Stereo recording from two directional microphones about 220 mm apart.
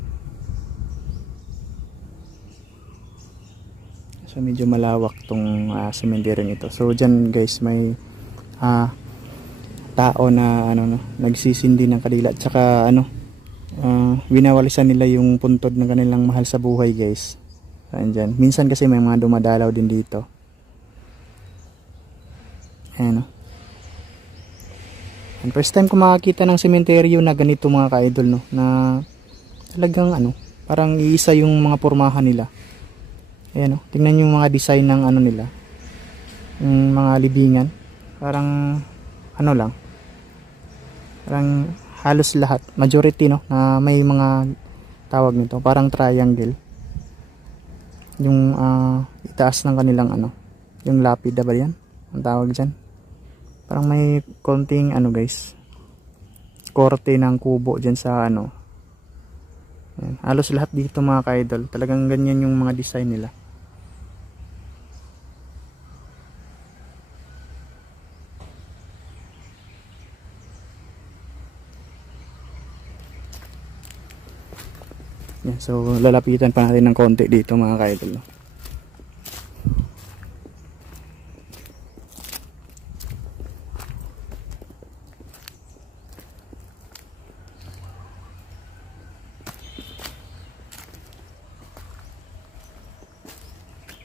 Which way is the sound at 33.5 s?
20° right (ahead or behind).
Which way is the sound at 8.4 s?
15° right (ahead or behind).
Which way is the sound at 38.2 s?
10° right (ahead or behind).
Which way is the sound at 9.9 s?
25° right (ahead or behind).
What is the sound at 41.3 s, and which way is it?
Speech, 15° right (ahead or behind).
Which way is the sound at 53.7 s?
15° right (ahead or behind).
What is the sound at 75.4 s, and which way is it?
Speech, 15° right (ahead or behind).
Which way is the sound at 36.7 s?
20° right (ahead or behind).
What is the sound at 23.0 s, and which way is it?
Speech, 15° right (ahead or behind).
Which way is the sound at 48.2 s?
20° right (ahead or behind).